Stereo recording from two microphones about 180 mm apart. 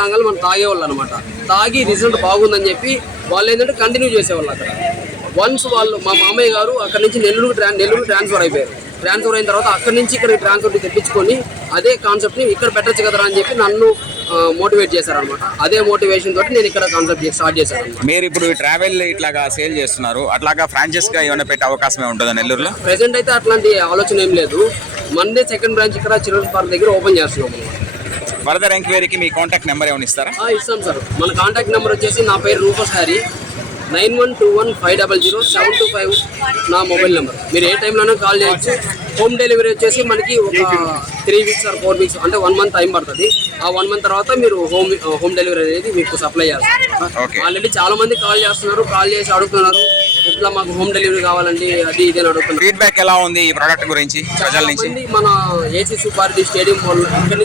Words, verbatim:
మనం తాగేవాళ్ళు అనమాట. తాగి రిజల్ట్ బాగుందని చెప్పి వాళ్ళు ఏంటంటే కంటిన్యూ చేసేవాళ్ళు అక్కడ. వన్స్ వాళ్ళు మా మామయ్య గారు అక్కడ నుంచి నెల్లూరు ట్రాన్ నెల్లూరు ట్రాన్స్ఫర్ అయిపోయారు. ట్రాన్స్ఫర్ అయిన తర్వాత అక్కడి నుంచి ఇక్కడ ట్రాన్స్ఫర్ తెప్పించుకొని అదే కాన్సెప్ట్ని ఇక్కడ పెట్టచ్చు కదరా అని చెప్పి నన్ను మోటివేట్ చేశారనమాట. అదే మోటివేషన్ తోటి నేను ఇక్కడ కాన్సెప్ట్ స్టార్ట్ చేశాను. మీరు ఇప్పుడు ట్రావెల్ ఇట్లాగా సేల్ చేస్తున్నారు, అట్లాగా ఫ్రాంచైజ్గా ఏమైనా పెట్టే అవకాశం ఉంటుందా నెల్లూరులో? ప్రెసెంట్ అయితే అట్లాంటి ఆలోచన ఏం లేదు. మండే సెకండ్ బ్రాంచ్ ఇక్కడ చిల్డ్రన్స్ పార్క్ దగ్గర ఓపెన్ చేస్తున్నాం. ఫర్దర్ ఎంక్వైరీకి మీ కాంటాక్ట్ నెంబర్ ఏమైనా ఇస్తారా? ఇస్తాం సార్. మన కాంటాక్ట్ నెంబర్ వచ్చేసి నా పేరు Rufus Harry, nine one two one five double zero seven two five నా మొబైల్ నెంబర్. మీరు ఏ టైంలోనే కాల్ చేయొచ్చు. హోమ్ డెలివరీ వచ్చేసి మనకి ఒక three weeks or four weeks అంటే వన్ మంత్ టైం పడుతుంది. ఆ వన్ మంత్ తర్వాత మీరు హోమ్ హోమ్ డెలివరీ అనేది మీకు సప్లై చేస్తారు. ఆల్రెడీ చాలా మంది కాల్ చేస్తున్నారు, కాల్ చేసి అడుగుతున్నారు ఇట్లా మాకు హోమ్ డెలివరీ కావాలండి అది ఇది అని అడుగుతున్నారు. ఫీడ్బ్యాక్ ఎలా ఉంది ఈ ప్రోడక్ట్ గురించి ప్రజల నుంచి? మన ఏసీ సుబ్బారెడ్డి స్టేడియం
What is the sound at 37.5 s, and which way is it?
A man's voice, centre (ahead or behind).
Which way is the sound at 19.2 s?
55° right (ahead or behind).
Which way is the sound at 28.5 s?
35° right (ahead or behind).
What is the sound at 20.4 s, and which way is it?
A man's voice, 20° right (ahead or behind).